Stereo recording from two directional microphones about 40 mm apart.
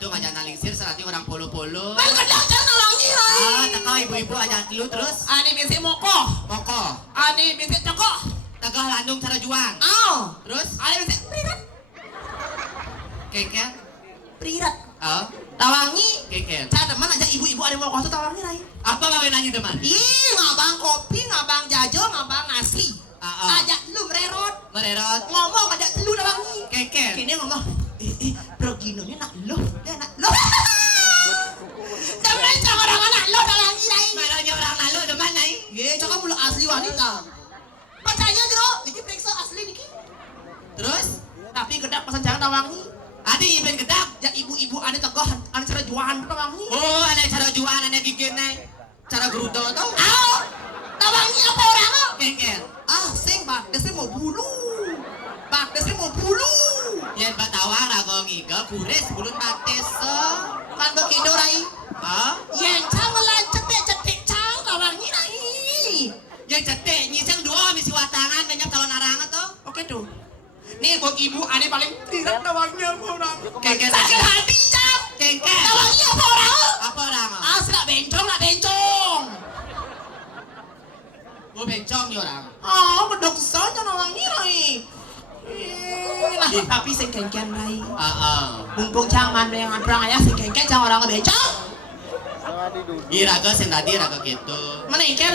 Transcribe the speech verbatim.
Itu ngajak nalingsir serati orang polo-polo. Baik kedang jangan nalangi hai. Ah, teka ibu-ibu ajak lu terus. Ani bisi mokoh. Mokoh. Ani bisi cokoh. Tegah landung cara juang. Oh. Terus? Ani bisi prirat. Keknya? Prirat. Oh. Tawangi. Keknya. Cara teman ajak ibu-ibu ada mokoh tuh tawangi rai. Apa bawa nanya teman? Ih, ngabang kopi, ngabang jajo, ngabang nasi. Uh, uh. Ajak lu mererot. Mererot. Ngomong ajak lu tawangi. Keknya. Kini ngomong. Eh, eh, bro Gino ini nak lo, dia nak lo. Demen sama orang anak lo dalam ini. Malahnya orang nak lo demen nai. Ye, cakap mulu asli wanita. Percaya bro, ini periksa asli niki. Terus, tapi gedak pesan jangan tawangi. Adi iben gedak, ya ibu-ibu ane tegoh, ane cara jualan tawangi. Oh, ane cara jualan, ane gigit nai, cara gerudo tau. Aw, tawangi apa orang lo? Kengkel. Ah, sing bak, desnya mau bulu. Bak, desnya mau bulu. Yan batawang rago ngiga kuris bulun batis so kan begitu rai. Ah, yang cangelan cetek-cetek cang tawangi rai. Yang cetek nyiseng dua misi watangan banyak calon arangan tuh. Oke tuh. Nih buat ibu ane paling tidak tawangnya apa orang. Kengkel sakit hati cang. Kengkel. Tawangnya apa orang? Apa orang? Asrak bencong lah bencong. Gua bencong nih orang. Oh, bedok saja tawangi rai. Lah, tapi sing kengken rai. Heeh. Mumpung jangan yang perang aya sing kengken jangan orang bencong. Ira ge sing tadi raga gitu. Menengkel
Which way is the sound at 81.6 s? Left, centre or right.
Left.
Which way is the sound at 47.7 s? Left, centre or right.
Left.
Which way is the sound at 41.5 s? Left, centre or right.
Left.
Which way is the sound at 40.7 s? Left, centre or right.
Left.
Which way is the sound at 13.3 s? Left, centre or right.
Left.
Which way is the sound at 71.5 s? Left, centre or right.
Left.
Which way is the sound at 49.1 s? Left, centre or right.
Left.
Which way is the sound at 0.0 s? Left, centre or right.
Left.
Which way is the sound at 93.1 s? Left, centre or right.
Left.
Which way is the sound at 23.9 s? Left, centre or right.
Left.